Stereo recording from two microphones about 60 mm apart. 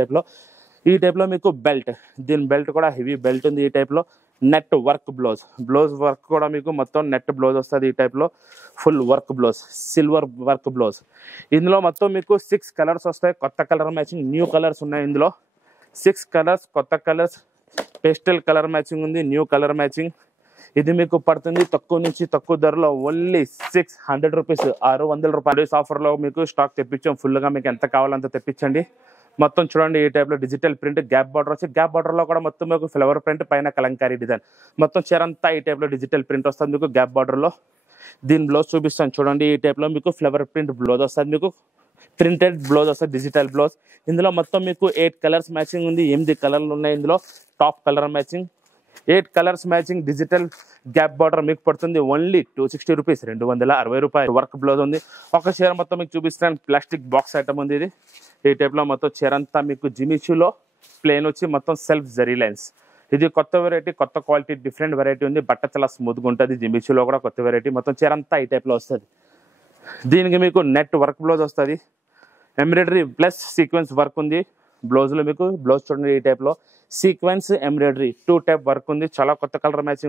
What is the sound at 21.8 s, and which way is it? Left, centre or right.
Speech, right.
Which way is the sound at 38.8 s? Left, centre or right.
Right.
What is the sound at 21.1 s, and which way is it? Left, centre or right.
Speech, right.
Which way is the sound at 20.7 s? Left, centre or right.
Right.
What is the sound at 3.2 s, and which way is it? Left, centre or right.
Speech, right.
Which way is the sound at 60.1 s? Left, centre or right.
Right.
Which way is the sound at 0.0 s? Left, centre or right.
Right.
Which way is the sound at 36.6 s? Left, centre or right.
Right.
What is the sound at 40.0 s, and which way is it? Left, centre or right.
A man's voice, right.